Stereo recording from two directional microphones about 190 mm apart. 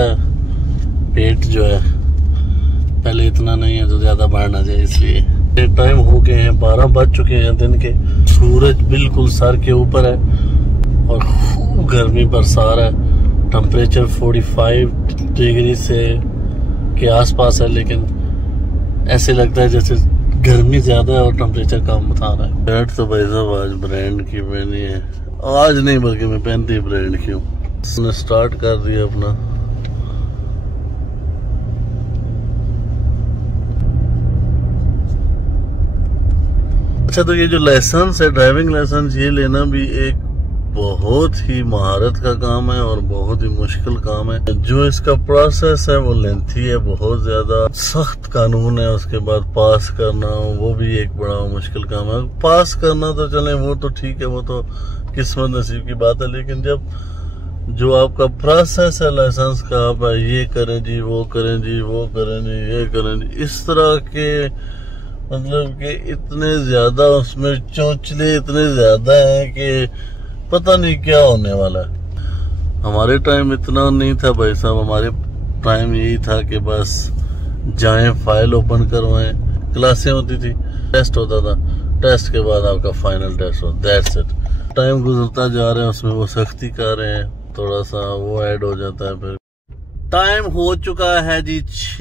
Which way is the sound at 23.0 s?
10° left (ahead or behind).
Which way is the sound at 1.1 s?
5° left (ahead or behind).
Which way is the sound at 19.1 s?
5° left (ahead or behind).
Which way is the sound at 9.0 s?
10° left (ahead or behind).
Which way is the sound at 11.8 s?
5° left (ahead or behind).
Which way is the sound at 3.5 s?
5° left (ahead or behind).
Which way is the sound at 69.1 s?
20° left (ahead or behind).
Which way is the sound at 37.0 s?
10° left (ahead or behind).